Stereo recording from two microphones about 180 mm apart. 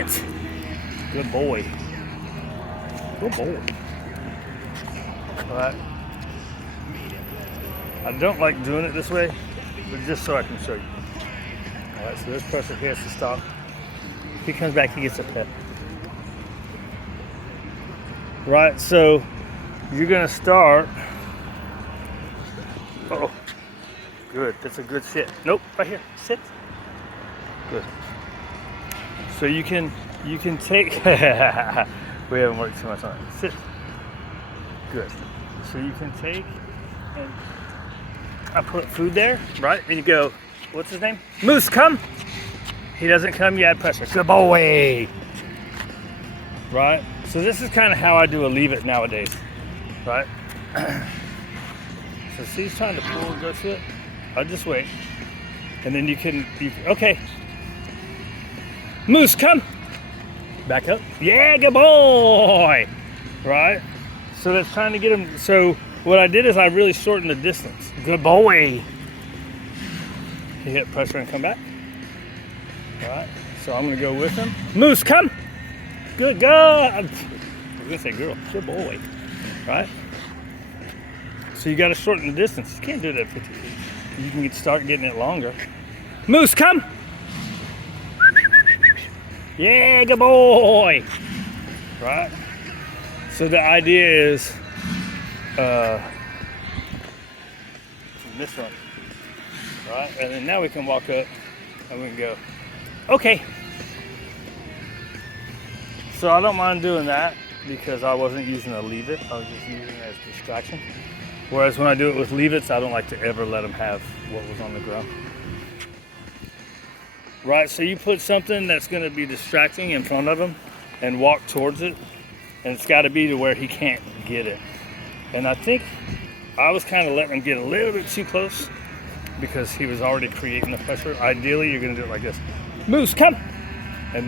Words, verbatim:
Good boy. Good boy. Cut. I don't like doing it this way, but just so I can show you. Alright, so this person here has to stop. If he comes back, he gets a pet. Right, so you're gonna start. Uh oh. Good. That's a good sit. Nope, right here. Sit. Good. So you can you can take we haven't worked too much on it. Sit. Good. So you can take and I put food there, right? And you go, what's his name? Moose, come! He doesn't come, you add pressure. Good boy! Right? So this is kind of how I do a leave it nowadays. Right? So see he's trying to pull and go to it. I'll just wait. And then you can, you, okay. Moose, come! Back up. Yeah, good boy! Right? So that's trying to get him, so what I did is I really shortened the distance. Good boy! He hit pressure and come back. Alright, so I'm gonna go with him. Moose, come! Good girl! I was gonna say girl. Good boy. Right? So you gotta shorten the distance. You can't do it at fifty feet. You can start getting it longer. Moose, come! Yeah, good boy! Right? So the idea is uh, this one. Right? And then now we can walk up and we can go, okay. So I don't mind doing that because I wasn't using a leave it. I was just using it as distraction. Whereas when I do it with leave it's, I don't like to ever let them have what was on the ground. Right, so you put something that's going to be distracting in front of him and walk towards it. And it's got to be to where he can't get it. And I think I was kind of letting him get a little bit too close because he was already creating the pressure. Ideally, you're going to do it like this. Moose, come! And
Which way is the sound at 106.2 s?
20° left (ahead or behind).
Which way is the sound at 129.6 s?
45° left (ahead or behind).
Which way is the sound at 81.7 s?
60° left (ahead or behind).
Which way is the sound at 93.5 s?
60° left (ahead or behind).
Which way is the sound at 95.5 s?
40° left (ahead or behind).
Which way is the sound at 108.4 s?
45° right (ahead or behind).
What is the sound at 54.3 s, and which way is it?
Speech, 40° left (ahead or behind).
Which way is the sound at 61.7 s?
55° left (ahead or behind).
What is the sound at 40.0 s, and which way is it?
Speech, 15° left (ahead or behind).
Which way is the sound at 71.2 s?
45° left (ahead or behind).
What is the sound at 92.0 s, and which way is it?
Speech, 45° left (ahead or behind).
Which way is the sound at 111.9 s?
45° left (ahead or behind).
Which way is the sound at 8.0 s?
40° left (ahead or behind).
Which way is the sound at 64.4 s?
25° left (ahead or behind).